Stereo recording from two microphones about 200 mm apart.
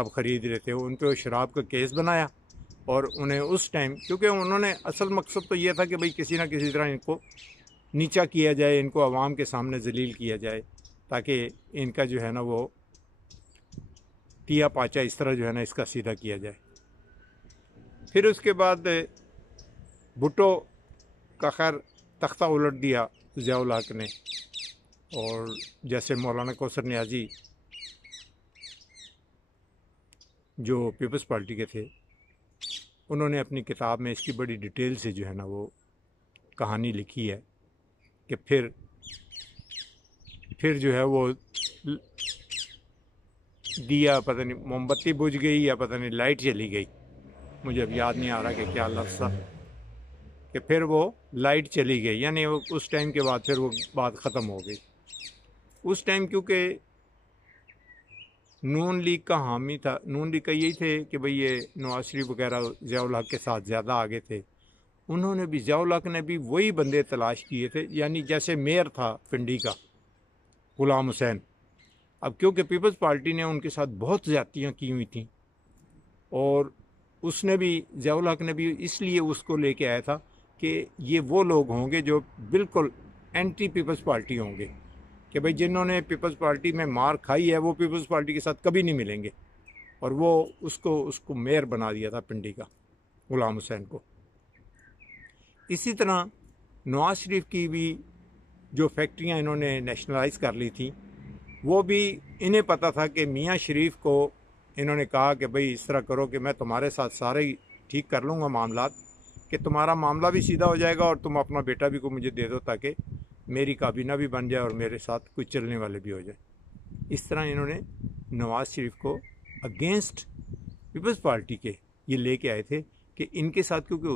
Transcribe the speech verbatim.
अब ख़रीद रहे थे, उन पर शराब का केस बनाया और उन्हें उस टाइम, क्योंकि उन्होंने असल मकसद तो ये था कि भाई किसी ना किसी तरह इनको नीचा किया जाए, इनको आवाम के सामने जलील किया जाए, ताकि इनका जो है ना वो टिया पाचा इस तरह जो है ना इसका सीधा किया जाए। फिर उसके बाद भुट्टो का खैर तख्ता उलट दिया ज़िया-उल हक ने, और जैसे मौलाना कौसर नियाज़ी जो पीपल्स पार्टी के थे, उन्होंने अपनी किताब में इसकी बड़ी डिटेल से जो है ना वो कहानी लिखी है कि फिर फिर जो है वो दिया पता नहीं मोमबत्ती बुझ गई या पता नहीं लाइट चली गई, मुझे अब याद नहीं आ रहा कि क्या लफ्ज़ था, कि फिर वो लाइट चली गई, यानी वो उस टाइम के बाद फिर वो बात ख़त्म हो गई। उस टाइम क्योंकि नून लीग का हामी था, नून लीग का यही थे कि भाई ये नवाज शरीफ वगैरह ज़िया-उल हक के साथ ज़्यादा आगे थे, उन्होंने भी ज़िया-उल हक ने भी वही बंदे तलाश किए थे, यानी जैसे मेयर था पिंडी का गुलाम हुसैन। अब क्योंकि पीपल्स पार्टी ने उनके साथ बहुत ज़्यादतियाँ की हुई थी और उसने भी ज़िया-उल हक ने भी इसलिए उसको लेके आया था कि ये वो लोग होंगे जो बिल्कुल एंटी पीपल्स पार्टी होंगे, कि भाई जिन्होंने पीपल्स पार्टी में मार खाई है वो पीपल्स पार्टी के साथ कभी नहीं मिलेंगे, और वो उसको उसको मेयर बना दिया था पिंडी का गुलाम हुसैन को। इसी तरह नवाज शरीफ की भी जो फैक्ट्रियां इन्होंने नेशनलाइज कर ली थी, वो भी इन्हें पता था कि मियाँ शरीफ को इन्होंने कहा कि भाई इस तरह करो कि मैं तुम्हारे साथ सारे ही ठीक कर लूँगा मामलात, कि तुम्हारा मामला भी सीधा हो जाएगा और तुम अपना बेटा भी को मुझे दे दो ताकि मेरी काबीना भी बन जाए और मेरे साथ कुछ चलने वाले भी हो जाए। इस तरह इन्होंने नवाज शरीफ को अगेंस्ट पीपल्स पार्टी के ये लेके आए थे कि इनके साथ, क्योंकि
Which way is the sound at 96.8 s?
10° right (ahead or behind).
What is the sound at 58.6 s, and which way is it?
Speech, 5° right (ahead or behind).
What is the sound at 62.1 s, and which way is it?
A man's voice, 10° right (ahead or behind).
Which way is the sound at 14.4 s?
10° right (ahead or behind).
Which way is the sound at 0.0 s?
10° right (ahead or behind).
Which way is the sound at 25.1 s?
Centre (ahead or behind).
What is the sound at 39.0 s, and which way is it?
Squawk, 10° left (ahead or behind).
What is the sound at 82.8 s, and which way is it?
Speech, 10° right (ahead or behind).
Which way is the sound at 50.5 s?
10° right (ahead or behind).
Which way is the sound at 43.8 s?
5° right (ahead or behind).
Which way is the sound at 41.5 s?
25° left (ahead or behind).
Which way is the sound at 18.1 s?
10° right (ahead or behind).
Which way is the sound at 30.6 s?
10° right (ahead or behind).